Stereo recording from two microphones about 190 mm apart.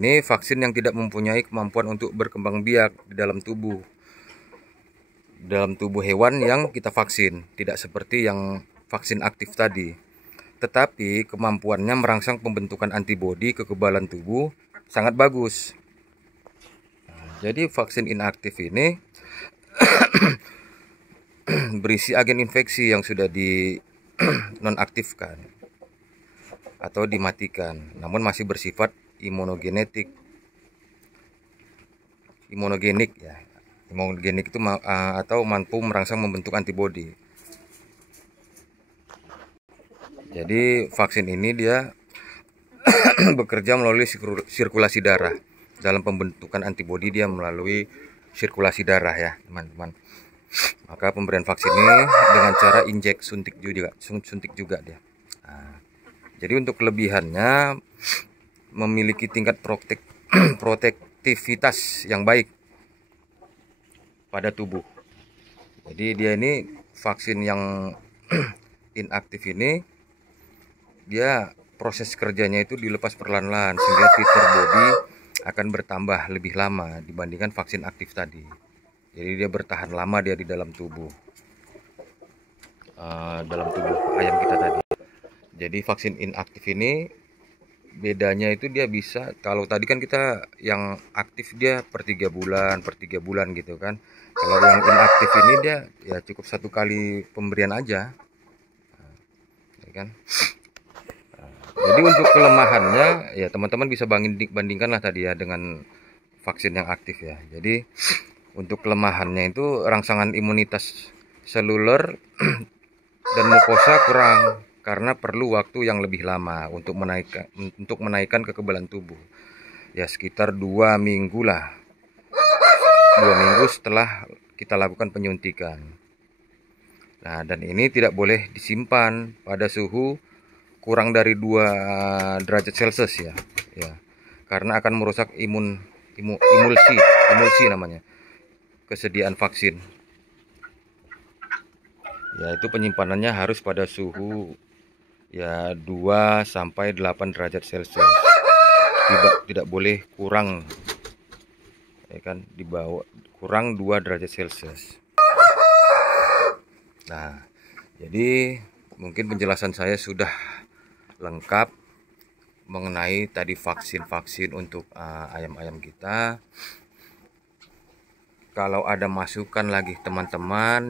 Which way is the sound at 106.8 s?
15° left (ahead or behind).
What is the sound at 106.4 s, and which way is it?
Chicken, 10° left (ahead or behind).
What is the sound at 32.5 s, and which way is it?
Speech, 10° left (ahead or behind).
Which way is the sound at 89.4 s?
10° left (ahead or behind).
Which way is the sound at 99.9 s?
5° left (ahead or behind).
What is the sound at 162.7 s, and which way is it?
Speech, 5° right (ahead or behind).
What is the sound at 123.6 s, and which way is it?
Speech, 15° left (ahead or behind).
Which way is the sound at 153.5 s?
10° left (ahead or behind).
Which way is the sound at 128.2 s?
10° left (ahead or behind).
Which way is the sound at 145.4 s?
10° left (ahead or behind).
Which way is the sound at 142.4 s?
15° left (ahead or behind).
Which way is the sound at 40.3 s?
10° left (ahead or behind).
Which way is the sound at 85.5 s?
Centre (ahead or behind).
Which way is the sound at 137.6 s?
10° left (ahead or behind).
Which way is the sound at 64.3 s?
10° left (ahead or behind).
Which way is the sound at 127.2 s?
15° left (ahead or behind).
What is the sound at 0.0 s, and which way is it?
Speech, 10° left (ahead or behind).